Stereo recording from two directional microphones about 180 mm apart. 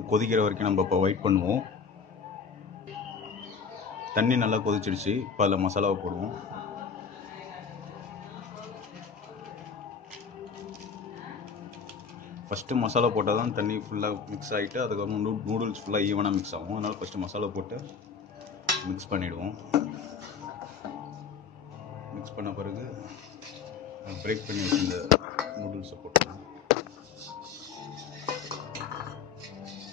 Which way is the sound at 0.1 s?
45° right (ahead or behind).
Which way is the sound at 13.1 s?
50° right (ahead or behind).